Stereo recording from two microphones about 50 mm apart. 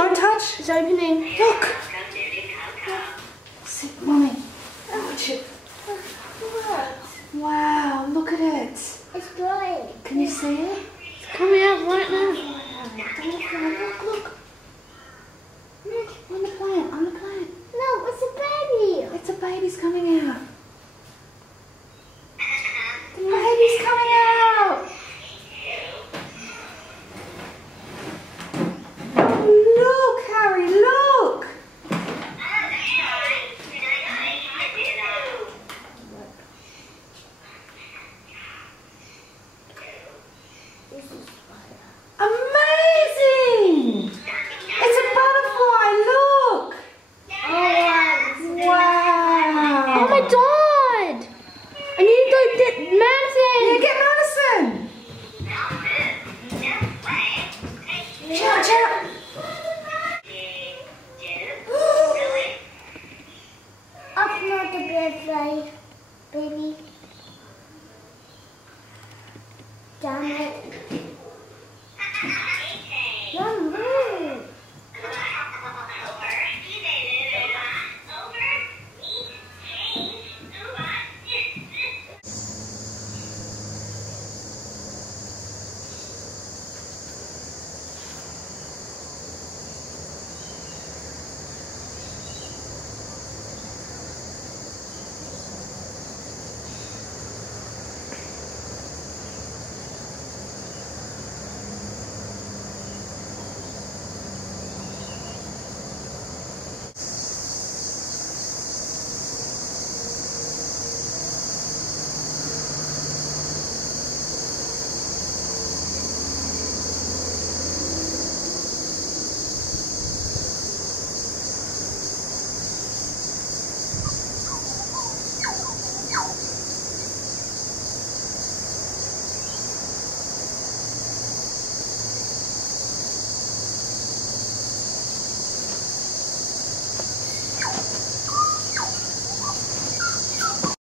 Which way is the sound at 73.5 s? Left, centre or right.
Centre.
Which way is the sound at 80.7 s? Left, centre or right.
Centre.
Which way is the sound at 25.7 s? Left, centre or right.
Centre.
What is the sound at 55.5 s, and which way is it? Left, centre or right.
Music, centre.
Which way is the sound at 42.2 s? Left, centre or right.
Left.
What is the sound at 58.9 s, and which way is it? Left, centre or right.
Dog, centre.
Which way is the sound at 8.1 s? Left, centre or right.
Left.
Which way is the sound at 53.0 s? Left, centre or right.
Right.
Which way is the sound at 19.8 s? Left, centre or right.
Left.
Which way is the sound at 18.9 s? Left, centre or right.
Centre.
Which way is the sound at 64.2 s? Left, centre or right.
Centre.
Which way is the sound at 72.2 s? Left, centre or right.
Centre.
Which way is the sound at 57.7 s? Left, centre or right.
Centre.